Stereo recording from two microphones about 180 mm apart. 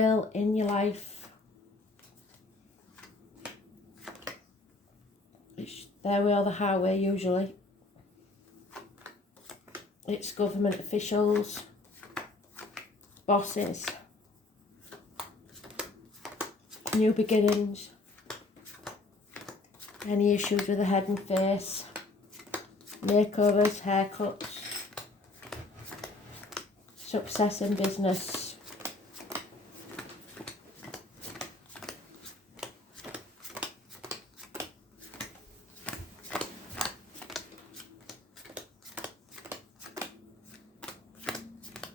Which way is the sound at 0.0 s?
40° left (ahead or behind).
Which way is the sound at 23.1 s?
40° left (ahead or behind).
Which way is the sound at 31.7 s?
5° left (ahead or behind).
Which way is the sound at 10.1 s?
40° left (ahead or behind).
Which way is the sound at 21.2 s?
35° left (ahead or behind).